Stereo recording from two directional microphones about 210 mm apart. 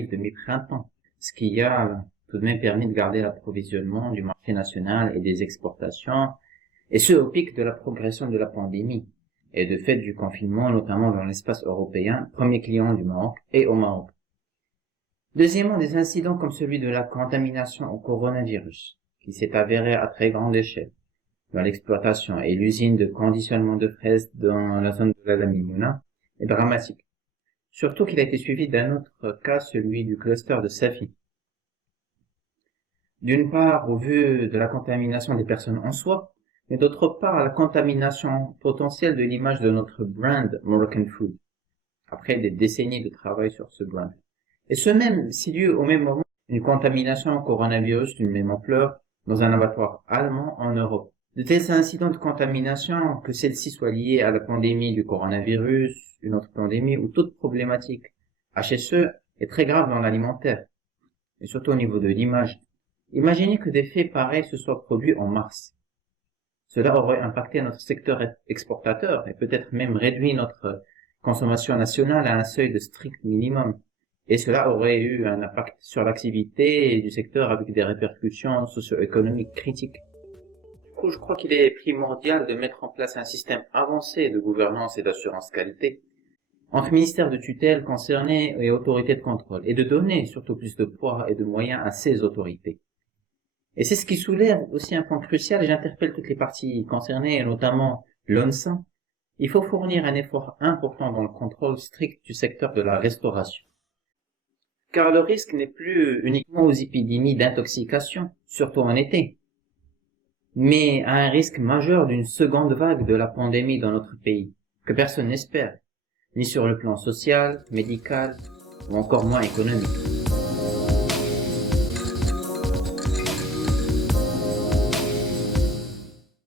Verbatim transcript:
de mi-printemps, ce qui a tout de même permis de garder l'approvisionnement du marché national et des exportations, et ce au pic de la progression de la pandémie et de fait du confinement, notamment dans l'espace européen, premier client du Maroc et au Maroc. Deuxièmement, des incidents comme celui de la contamination au coronavirus, qui s'est avéré à très grande échelle dans l'exploitation et l'usine de conditionnement de fraises dans la zone de la Mimouna, est dramatique. Surtout qu'il a été suivi d'un autre cas, celui du cluster de Safi. D'une part, au vu de la contamination des personnes en soi, mais d'autre part, la contamination potentielle de l'image de notre brand Moroccan Food, après des décennies de travail sur ce brand. Et ce même s'il y eut au même moment une contamination au coronavirus d'une même ampleur dans un abattoir allemand en Europe. De tels incidents de contamination, que celle-ci soit liée à la pandémie du coronavirus, une autre pandémie ou toute problématique H S E, est très grave dans l'alimentaire, et surtout au niveau de l'image. Imaginez que des faits pareils se soient produits en mars. Cela aurait impacté notre secteur exportateur et peut-être même réduit notre consommation nationale à un seuil de strict minimum. Et cela aurait eu un impact sur l'activité du secteur avec des répercussions socio-économiques critiques. Du coup, je crois qu'il est primordial de mettre en place un système avancé de gouvernance et d'assurance qualité entre ministères de tutelle concernés et autorités de contrôle, et de donner surtout plus de poids et de moyens à ces autorités. Et c'est ce qui soulève aussi un point crucial, et j'interpelle toutes les parties concernées, et notamment l'ONSA. Il faut fournir un effort important dans le contrôle strict du secteur de la restauration. Car le risque n'est plus uniquement aux épidémies d'intoxication, surtout en été, mais à un risque majeur d'une seconde vague de la pandémie dans notre pays, que personne n'espère, ni sur le plan social, médical, ou encore moins économique.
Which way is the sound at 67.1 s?
45° right (ahead or behind).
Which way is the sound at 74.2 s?
45° right (ahead or behind).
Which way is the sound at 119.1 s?
Centre (ahead or behind).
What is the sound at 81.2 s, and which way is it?
Speech, 45° right (ahead or behind).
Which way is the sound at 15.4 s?
45° right (ahead or behind).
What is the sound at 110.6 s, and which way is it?
Speech, 45° right (ahead or behind).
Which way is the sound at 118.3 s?
Centre (ahead or behind).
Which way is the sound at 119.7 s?
Centre (ahead or behind).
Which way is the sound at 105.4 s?
45° right (ahead or behind).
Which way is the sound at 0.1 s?
45° right (ahead or behind).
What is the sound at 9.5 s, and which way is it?
Speech, 45° right (ahead or behind).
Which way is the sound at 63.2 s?
45° right (ahead or behind).